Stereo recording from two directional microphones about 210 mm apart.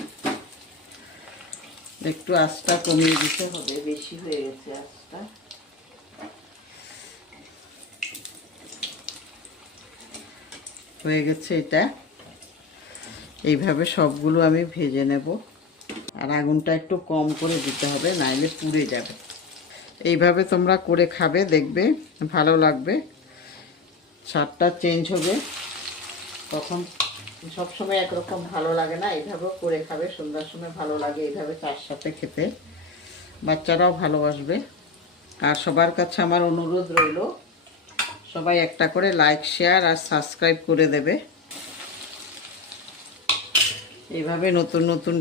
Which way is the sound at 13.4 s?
55° left (ahead or behind).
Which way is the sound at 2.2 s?
50° left (ahead or behind).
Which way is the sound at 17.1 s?
30° left (ahead or behind).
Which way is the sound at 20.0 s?
55° left (ahead or behind).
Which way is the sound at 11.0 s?
55° left (ahead or behind).